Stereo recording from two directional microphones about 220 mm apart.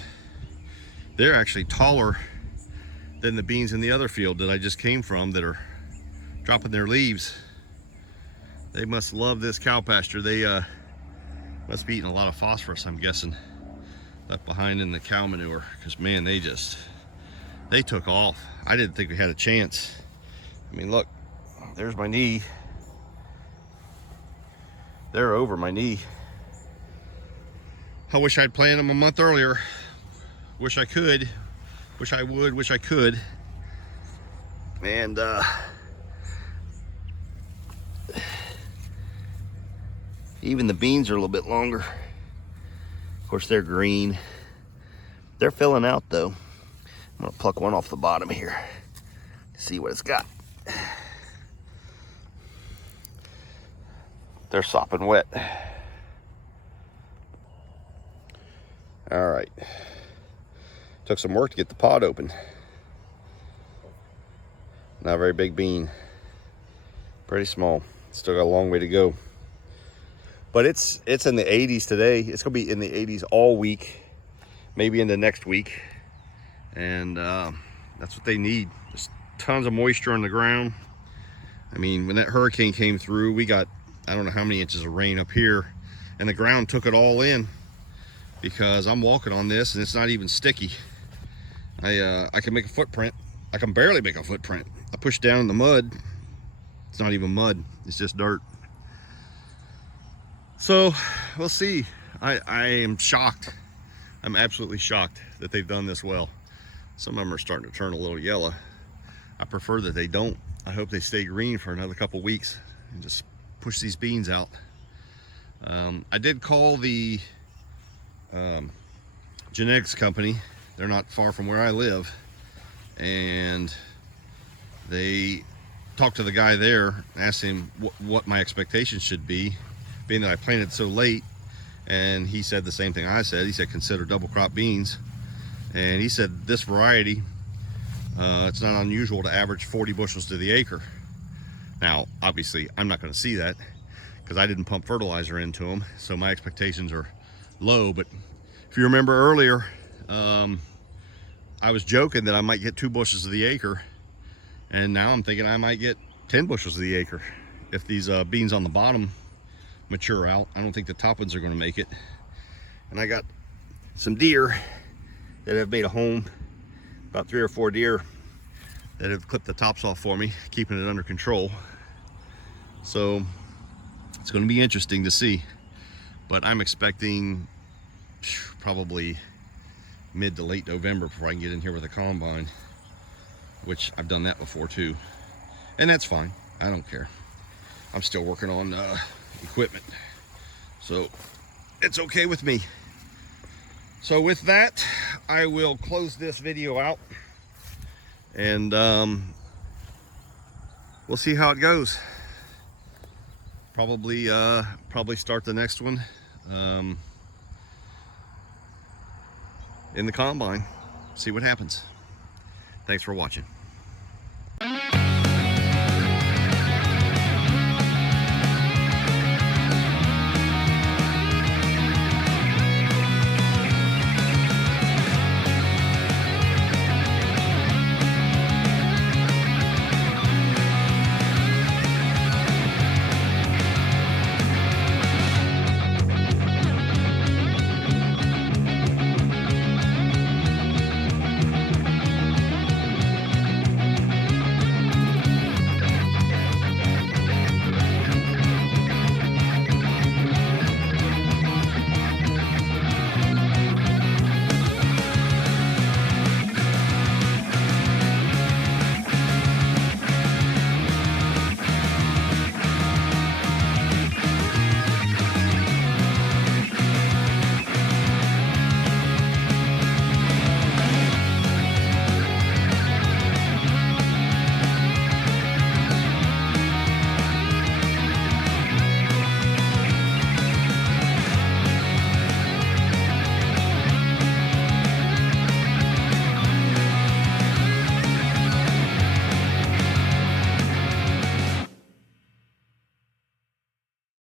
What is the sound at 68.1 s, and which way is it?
Speech, 5° right (ahead or behind).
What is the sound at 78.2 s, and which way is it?
Speech, 45° left (ahead or behind).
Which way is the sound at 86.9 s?
20° right (ahead or behind).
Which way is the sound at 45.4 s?
5° right (ahead or behind).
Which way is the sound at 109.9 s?
15° right (ahead or behind).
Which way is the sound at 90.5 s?
20° right (ahead or behind).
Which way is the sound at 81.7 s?
15° right (ahead or behind).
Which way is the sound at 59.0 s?
5° right (ahead or behind).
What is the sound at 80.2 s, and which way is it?
Speech, centre (ahead or behind).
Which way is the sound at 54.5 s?
5° right (ahead or behind).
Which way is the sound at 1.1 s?
15° right (ahead or behind).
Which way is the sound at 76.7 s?
50° left (ahead or behind).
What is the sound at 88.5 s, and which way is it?
Speech, 20° right (ahead or behind).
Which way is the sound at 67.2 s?
5° right (ahead or behind).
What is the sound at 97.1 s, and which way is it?
Speech, 15° right (ahead or behind).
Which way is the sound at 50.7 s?
10° right (ahead or behind).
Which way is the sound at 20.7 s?
15° right (ahead or behind).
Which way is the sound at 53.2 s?
15° right (ahead or behind).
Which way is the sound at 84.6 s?
15° right (ahead or behind).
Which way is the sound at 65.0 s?
5° right (ahead or behind).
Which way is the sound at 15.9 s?
25° right (ahead or behind).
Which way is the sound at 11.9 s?
20° right (ahead or behind).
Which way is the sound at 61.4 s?
5° right (ahead or behind).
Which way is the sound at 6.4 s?
15° right (ahead or behind).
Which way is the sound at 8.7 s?
10° right (ahead or behind).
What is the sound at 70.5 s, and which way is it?
Speech, 10° right (ahead or behind).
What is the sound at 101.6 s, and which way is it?
Speech, 10° right (ahead or behind).